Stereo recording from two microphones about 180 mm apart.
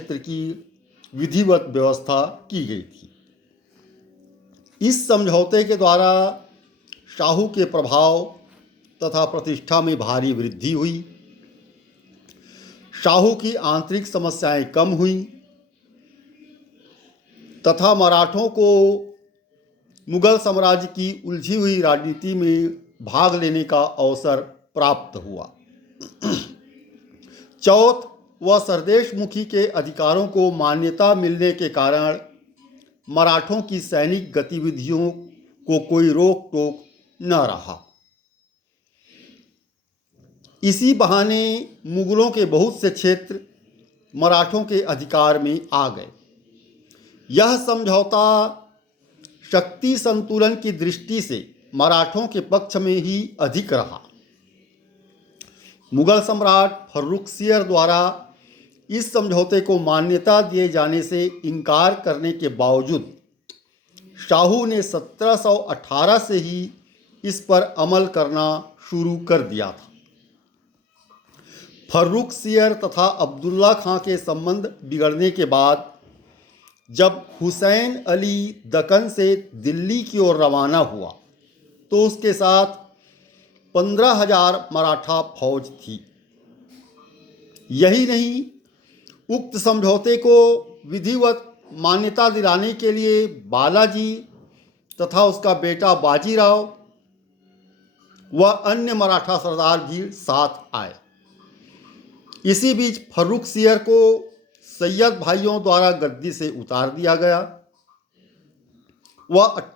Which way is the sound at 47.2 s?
20° left (ahead or behind).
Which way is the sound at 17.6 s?
20° left (ahead or behind).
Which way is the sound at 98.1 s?
20° left (ahead or behind).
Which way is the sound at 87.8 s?
20° left (ahead or behind).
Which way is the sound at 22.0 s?
20° left (ahead or behind).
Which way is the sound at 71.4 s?
15° left (ahead or behind).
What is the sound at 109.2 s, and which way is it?
A man's voice, 20° left (ahead or behind).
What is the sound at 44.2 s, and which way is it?
Speech, 20° left (ahead or behind).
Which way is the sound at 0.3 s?
25° left (ahead or behind).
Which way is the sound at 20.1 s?
20° left (ahead or behind).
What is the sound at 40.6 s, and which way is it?
Speech, 20° left (ahead or behind).